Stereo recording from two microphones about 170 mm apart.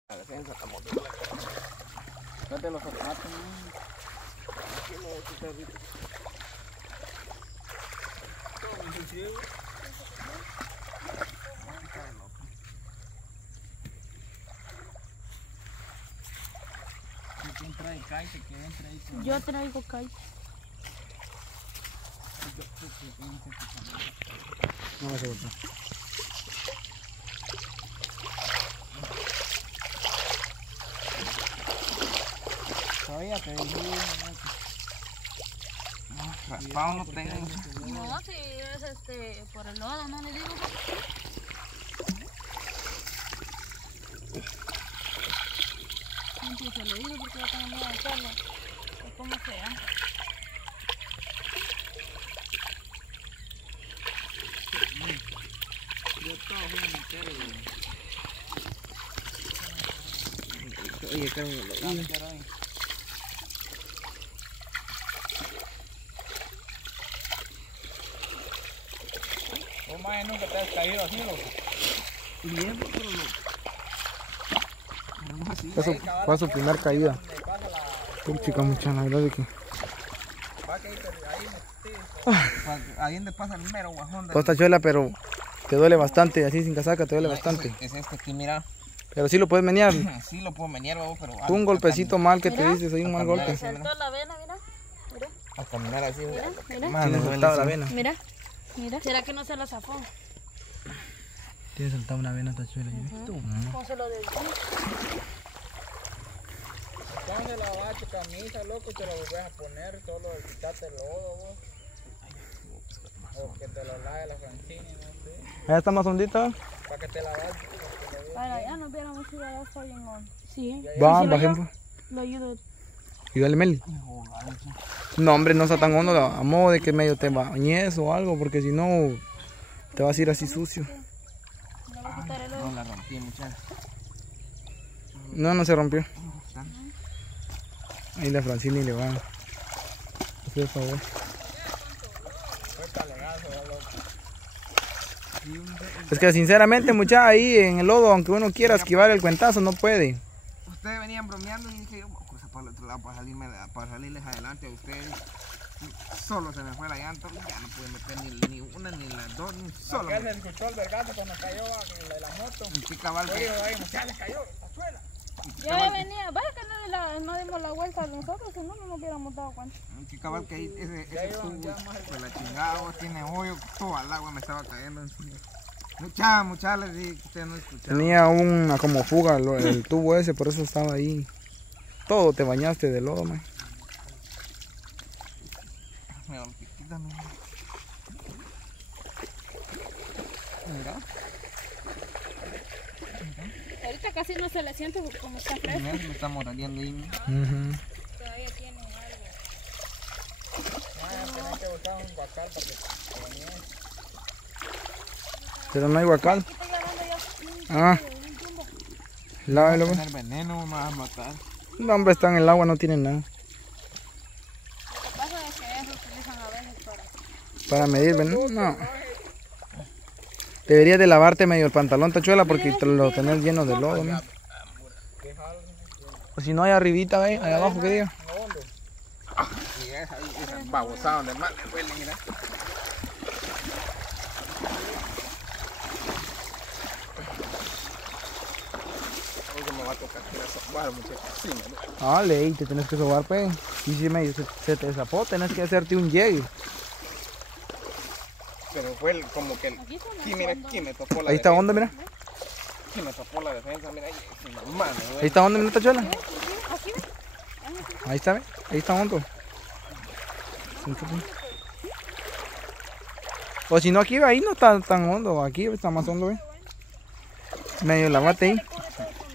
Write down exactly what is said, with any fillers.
La defensa estamos de la cara. Date los zapatos, ¿no? Aquí no, aquí está rico. ¿Cómo se ciego? ¿Quién trae kite? Que entre ahí con... Yo traigo kite. No me se voltea. Todavía te digo. No, raspado no tengo. No, si es este por el lodo, no le digo. No se lo digo porque yo tengo miedo de hacerlo. O como sea. Yo todo voy a meter el... Oye, Carmen, lo voy a meter ahí. ¿Vos más nunca te has caído así, loco? Bien, pero no. Fue su, fue su primer caída. Chica, mucha la verdad de que... Ahí donde pasa el mero guajón. Costa Chuela, pero te duele bastante, así sin casaca te duele no, bastante. Es este aquí, mira. Pero sí lo puedes menear. Sí lo puedo menear, pero... Tú un golpecito mal que mira, te dices, hay un mal golpe. Se soltó la vena, mira. Mira. A caminar así. Mira, mira. Man, le soltaba la vena. Mira, mira. ¿Será que no se la zafó? Tiene soltado una vena esta Chuela. Uh-huh. ¿Tú? ¿Cómo se lo desvió? Cuando la vas a tu camisa, loco, te lo volvés a poner, solo quitarte el lodo, vos. O que te lo lave la Francini, no sé. ¿Allá está más hondita? Para que te la laves. Para allá no viéramos si allá está bien hondo. Sí. Va, bajemos. Lo ayudo. ¿Y dale, Mel? No, hombre, no está tan hondo, a modo de que medio te bañes o algo, porque si no, te vas a ir así sucio. No la rompí, muchachos. No, no se rompió. Ahí la Francini le va a hacer favor. Es que sinceramente, muchachos, ahí en el lodo, aunque uno quiera esquivar el cuentazo, no puede. Ustedes venían bromeando y dije yo, voy a cruzar para el otro lado para, salirme, para salirles adelante a ustedes. Solo se me fue la llanta, ya no pude meter ni, ni una ni las dos, ni solo. ¿Qué se escuchó el vergazo cuando cayó la, la moto? Sí, cabal. Oye, ahí, ya le cayó, Tachuela. Ya venía, vaya que no, la, no dimos la vuelta a nosotros, si no, no nos hubiéramos dado cuenta. Que cabal que ahí ese, ese tubo se la chingaba, tiene hoyo, toda el agua me estaba cayendo encima. Muchas, muchas les dije que ustedes no escucharon. Tenía una como fuga el, el tubo ese, por eso estaba ahí. Todo te bañaste de lodo, man. Mira, quítame. Mira. Ahorita casi no se le siente como está fresco. Me está moradiendo ahí. Uh-huh. Todavía tiene algo. Ah, tenés que buscar un guacal para que se bañe. Pero no hay guacal. Ah. Lávelo. Va a tener veneno, me vas a matar. No, hombre, está en el agua, no tiene nada. Lo que pasa es que eso utilizan a veces para... Para medir veneno, no. Deberías de lavarte medio el pantalón, Tachuela, porque te lo tenés lleno de lodo, ¿no? O si no, hay arribita, ¿ve? Allá abajo, ¿qué diga? Y es ahí, es babosado donde más le huele, mira. Hoy me va a tocar que sobar, muchachos. Sí, me duele. Ah, ley, te tenés que sobar, pues. Y si me, se, se te desapó, tenés que hacerte un llegue. Pero fue el, como que el, aquí, aquí mira, aquí me tocó la defensa. Ahí está onda, mira. Aquí me tocó la defensa, mira, ahí, mano, ahí está onda, mira, Tachuela. Ahí está, ¿ve? Ahí está hondo. O si no, aquí, ahí no está tan hondo, aquí está más hondo, ¿ve? Medio lavate ahí.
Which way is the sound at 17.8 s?
65° left (ahead or behind).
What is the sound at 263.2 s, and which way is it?
Speech, 5° right (ahead or behind).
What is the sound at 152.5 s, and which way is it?
Speech, 5° right (ahead or behind).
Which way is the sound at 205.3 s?
20° left (ahead or behind).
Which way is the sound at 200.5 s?
50° left (ahead or behind).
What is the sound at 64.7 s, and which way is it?
Trickle, 10° left (ahead or behind).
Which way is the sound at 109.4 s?
65° right (ahead or behind).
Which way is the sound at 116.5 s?
10° left (ahead or behind).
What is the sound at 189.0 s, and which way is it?
Boat, 55° right (ahead or behind).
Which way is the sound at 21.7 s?
45° left (ahead or behind).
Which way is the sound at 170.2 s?
5° right (ahead or behind).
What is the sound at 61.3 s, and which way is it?
Speech, 10° left (ahead or behind).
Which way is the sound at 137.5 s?
45° left (ahead or behind).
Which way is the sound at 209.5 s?
10° left (ahead or behind).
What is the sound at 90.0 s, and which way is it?
Speech, 35° left (ahead or behind).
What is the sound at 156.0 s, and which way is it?
Speech, 15° left (ahead or behind).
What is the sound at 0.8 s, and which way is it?
Boat, centre (ahead or behind).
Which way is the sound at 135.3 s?
20° left (ahead or behind).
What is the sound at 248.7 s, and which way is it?
Speech, 30° left (ahead or behind).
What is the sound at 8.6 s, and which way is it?
Rowboat, 90° left.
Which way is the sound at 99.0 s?
30° right (ahead or behind).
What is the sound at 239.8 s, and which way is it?
Speech, 15° left (ahead or behind).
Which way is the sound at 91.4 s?
5° left (ahead or behind).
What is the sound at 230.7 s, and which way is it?
Speech, 5° left (ahead or behind).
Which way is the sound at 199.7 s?
30° left (ahead or behind).